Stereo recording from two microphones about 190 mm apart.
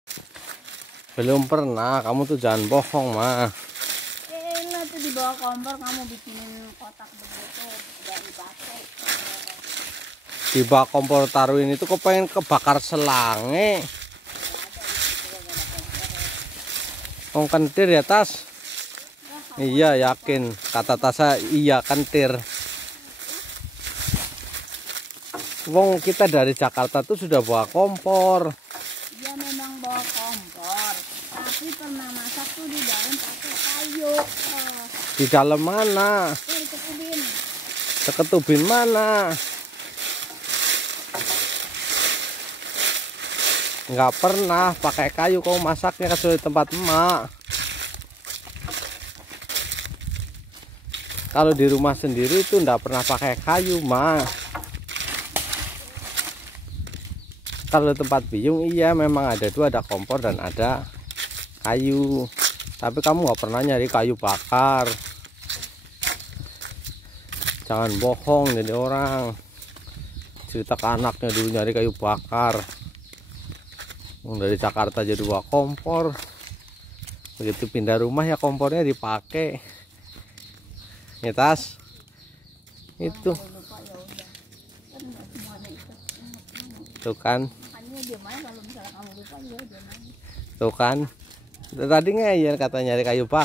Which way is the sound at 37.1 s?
70° right (ahead or behind).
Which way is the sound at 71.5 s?
10° left (ahead or behind).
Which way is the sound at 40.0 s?
75° right (ahead or behind).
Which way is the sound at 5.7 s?
70° right (ahead or behind).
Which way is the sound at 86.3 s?
70° right (ahead or behind).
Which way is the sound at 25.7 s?
10° left (ahead or behind).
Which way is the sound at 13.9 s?
70° right (ahead or behind).